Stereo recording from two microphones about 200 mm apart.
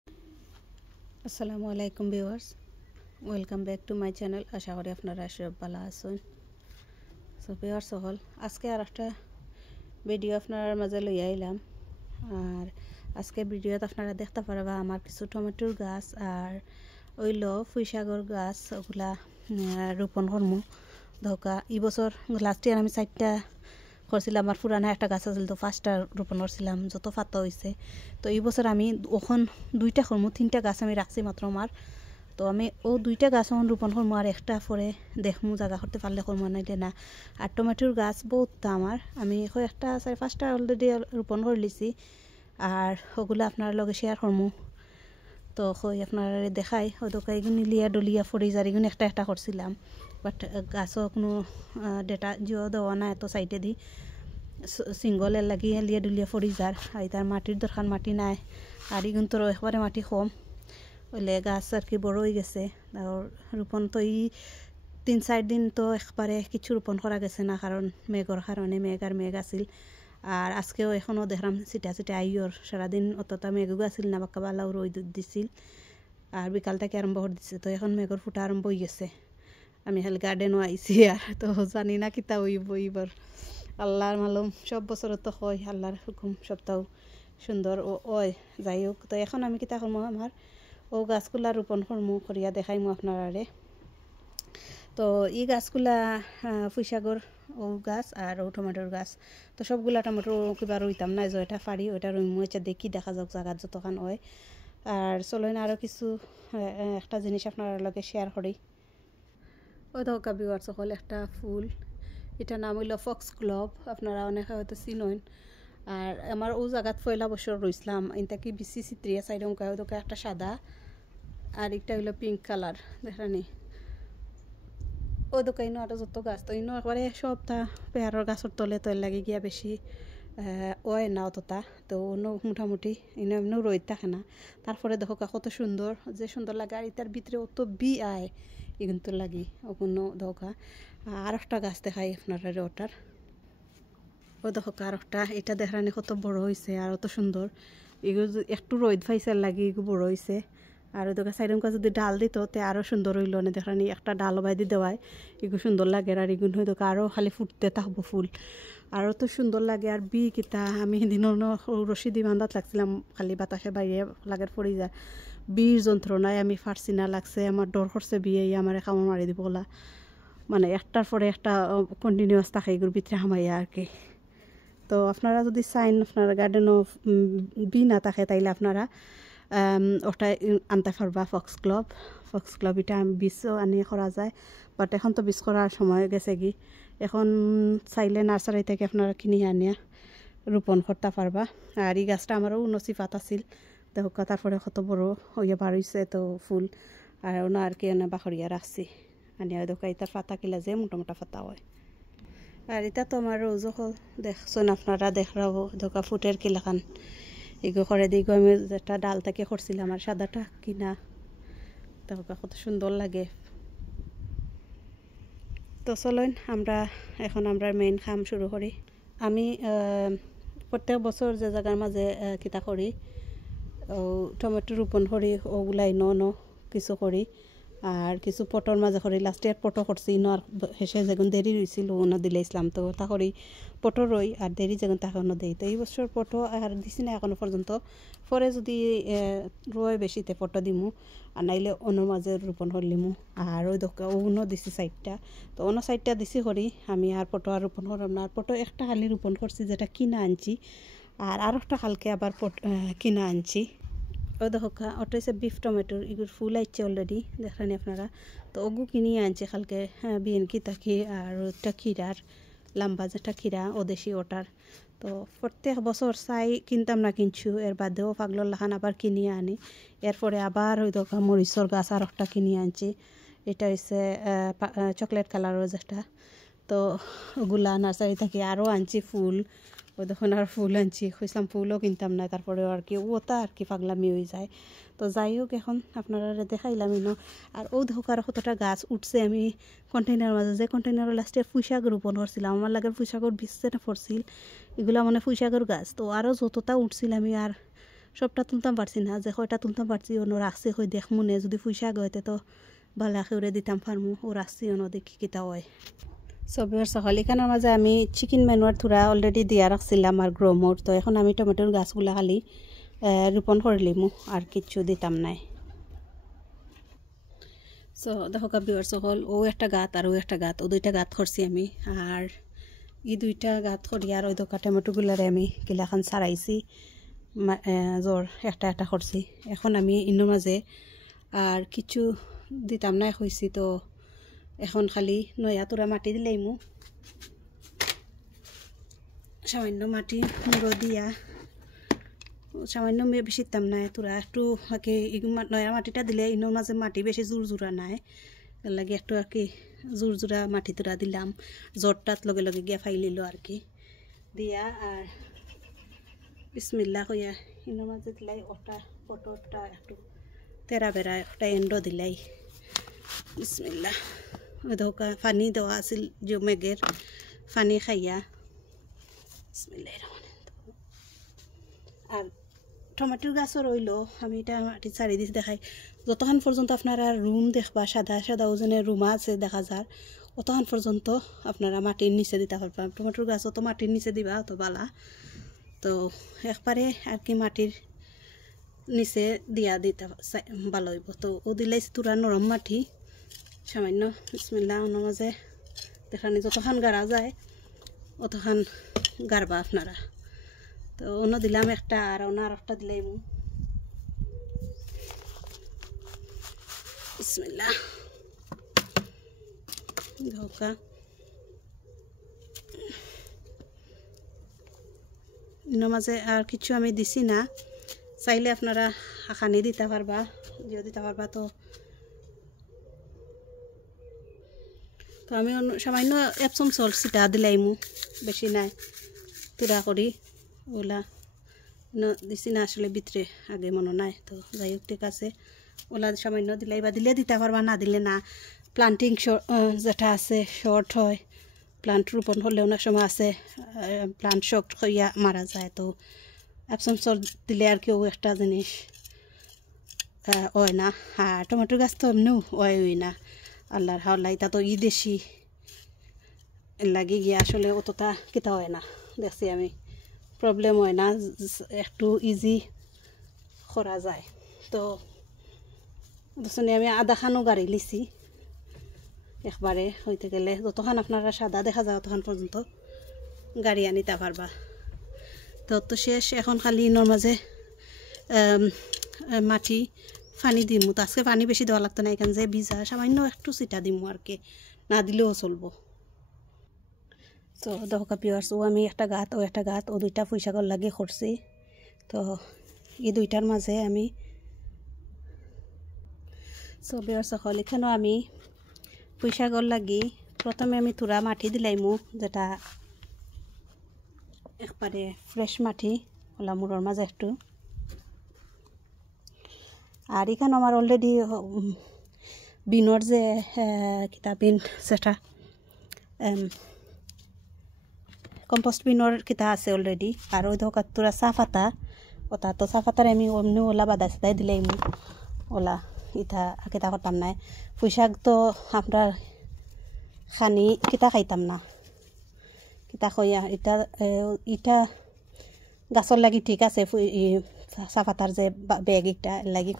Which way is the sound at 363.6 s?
45° left (ahead or behind).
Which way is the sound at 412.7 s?
55° left (ahead or behind).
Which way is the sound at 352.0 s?
45° left (ahead or behind).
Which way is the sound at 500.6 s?
15° left (ahead or behind).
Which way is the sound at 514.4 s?
60° right (ahead or behind).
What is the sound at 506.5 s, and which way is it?
Speech, 15° right (ahead or behind).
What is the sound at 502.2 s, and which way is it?
Speech, 20° right (ahead or behind).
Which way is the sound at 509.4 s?
25° right (ahead or behind).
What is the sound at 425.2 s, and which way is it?
Speech, 40° left (ahead or behind).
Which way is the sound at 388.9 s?
45° left (ahead or behind).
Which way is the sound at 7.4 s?
Centre (ahead or behind).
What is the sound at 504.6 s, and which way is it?
Speech, 50° right (ahead or behind).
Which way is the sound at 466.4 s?
35° left (ahead or behind).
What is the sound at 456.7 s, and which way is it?
Speech, 45° left (ahead or behind).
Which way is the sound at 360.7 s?
45° left (ahead or behind).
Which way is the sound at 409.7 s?
45° left (ahead or behind).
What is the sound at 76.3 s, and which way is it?
A woman's voice, 5° right (ahead or behind).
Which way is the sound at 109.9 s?
Centre (ahead or behind).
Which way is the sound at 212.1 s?
5° right (ahead or behind).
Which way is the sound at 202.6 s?
10° right (ahead or behind).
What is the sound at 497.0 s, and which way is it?
Speech, 15° left (ahead or behind).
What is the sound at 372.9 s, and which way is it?
Speech, 45° left (ahead or behind).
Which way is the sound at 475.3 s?
55° left (ahead or behind).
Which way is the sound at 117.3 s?
5° left (ahead or behind).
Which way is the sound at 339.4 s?
55° left (ahead or behind).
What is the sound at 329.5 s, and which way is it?
A woman's voice, 30° left (ahead or behind).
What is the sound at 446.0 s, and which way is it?
Speech, 45° left (ahead or behind).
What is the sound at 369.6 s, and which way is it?
Whispering, 35° left (ahead or behind).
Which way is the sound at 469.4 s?
35° left (ahead or behind).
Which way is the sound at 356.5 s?
45° left (ahead or behind).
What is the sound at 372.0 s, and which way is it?
Speech, 25° left (ahead or behind).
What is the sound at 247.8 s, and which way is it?
Speech, 15° left (ahead or behind).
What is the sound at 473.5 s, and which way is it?
Speech, 35° left (ahead or behind).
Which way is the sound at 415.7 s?
50° left (ahead or behind).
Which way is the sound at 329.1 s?
20° left (ahead or behind).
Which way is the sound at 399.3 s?
50° left (ahead or behind).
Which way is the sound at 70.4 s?
Centre (ahead or behind).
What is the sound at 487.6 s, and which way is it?
A woman's voice, 5° right (ahead or behind).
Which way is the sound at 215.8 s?
5° right (ahead or behind).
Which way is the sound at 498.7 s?
15° left (ahead or behind).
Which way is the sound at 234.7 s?
5° left (ahead or behind).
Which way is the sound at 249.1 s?
35° left (ahead or behind).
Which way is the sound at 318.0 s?
30° left (ahead or behind).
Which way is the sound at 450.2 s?
45° left (ahead or behind).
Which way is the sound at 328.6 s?
5° left (ahead or behind).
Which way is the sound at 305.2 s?
Centre (ahead or behind).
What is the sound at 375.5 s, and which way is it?
Speech, 40° left (ahead or behind).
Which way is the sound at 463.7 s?
30° left (ahead or behind).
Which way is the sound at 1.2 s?
Centre (ahead or behind).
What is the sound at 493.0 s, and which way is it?
Speech, centre (ahead or behind).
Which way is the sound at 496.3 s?
10° left (ahead or behind).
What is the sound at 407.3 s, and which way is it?
Speech, 50° left (ahead or behind).